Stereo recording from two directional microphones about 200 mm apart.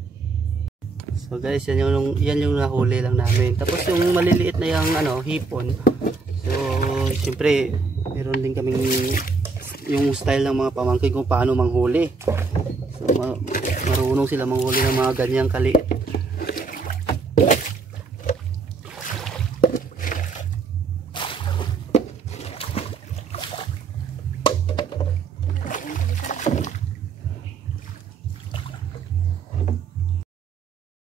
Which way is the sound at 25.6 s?
40° left (ahead or behind).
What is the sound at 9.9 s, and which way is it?
A man's voice, 5° right (ahead or behind).